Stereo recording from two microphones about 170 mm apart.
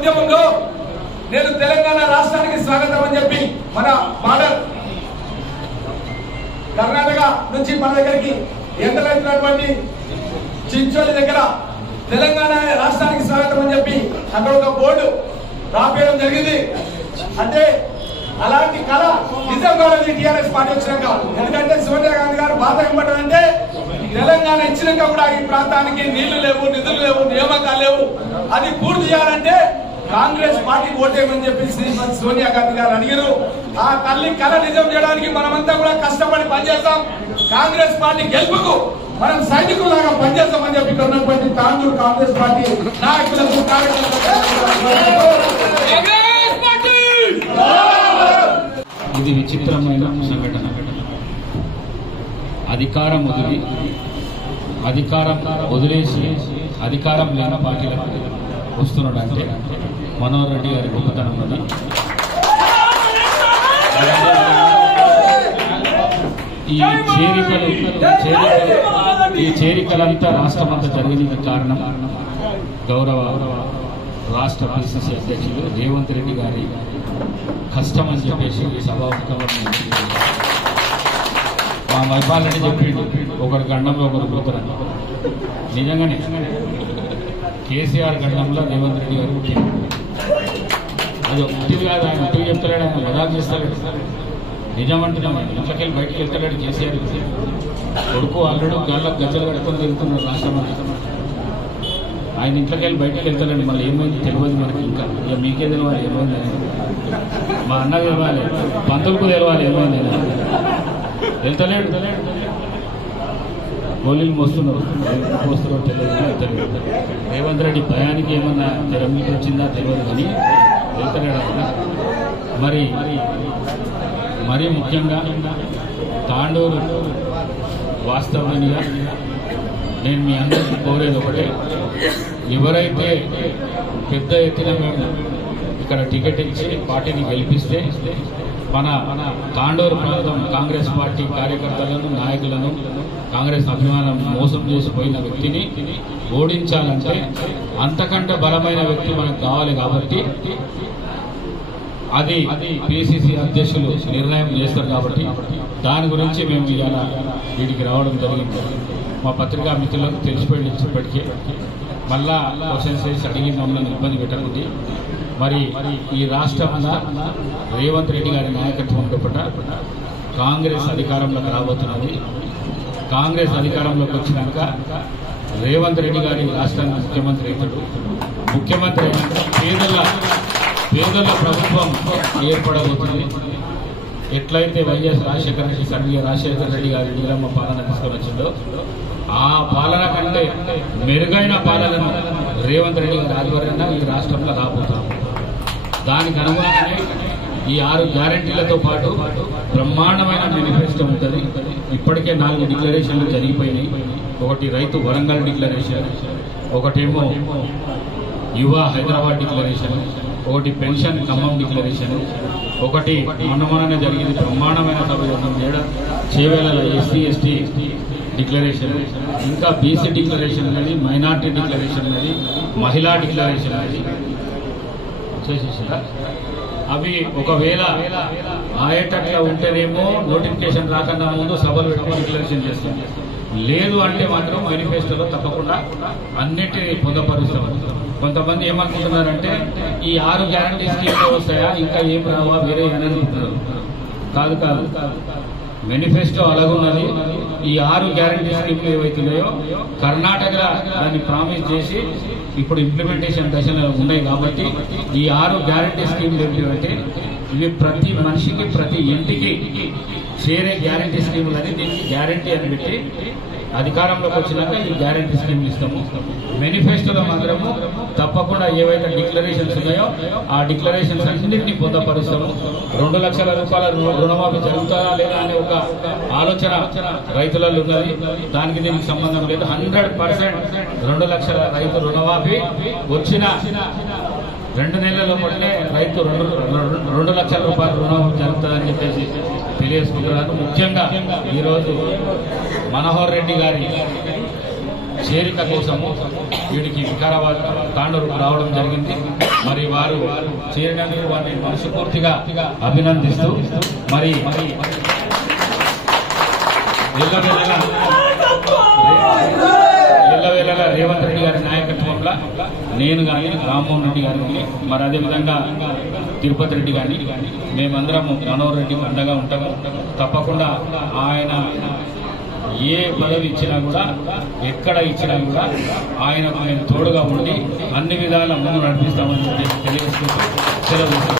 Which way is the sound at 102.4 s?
30° left (ahead or behind).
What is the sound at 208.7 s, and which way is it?
A man's voice, 30° left (ahead or behind).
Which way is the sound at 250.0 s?
30° left (ahead or behind).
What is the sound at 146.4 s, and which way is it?
A man's voice, 30° left (ahead or behind).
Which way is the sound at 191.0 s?
30° left (ahead or behind).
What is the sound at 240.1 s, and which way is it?
A man's voice, 30° left (ahead or behind).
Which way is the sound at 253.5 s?
30° left (ahead or behind).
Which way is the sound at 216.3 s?
30° left (ahead or behind).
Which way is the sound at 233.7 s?
30° left (ahead or behind).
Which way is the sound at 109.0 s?
30° left (ahead or behind).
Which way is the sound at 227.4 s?
30° left (ahead or behind).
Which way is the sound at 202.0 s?
30° left (ahead or behind).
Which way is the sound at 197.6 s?
30° left (ahead or behind).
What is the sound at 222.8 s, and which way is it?
A man's voice, 30° left (ahead or behind).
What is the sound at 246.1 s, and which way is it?
A man's voice, 35° left (ahead or behind).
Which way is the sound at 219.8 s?
30° left (ahead or behind).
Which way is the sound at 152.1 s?
30° left (ahead or behind).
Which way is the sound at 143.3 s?
30° left (ahead or behind).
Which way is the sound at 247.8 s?
30° left (ahead or behind).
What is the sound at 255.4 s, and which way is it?
A man's voice, 30° left (ahead or behind).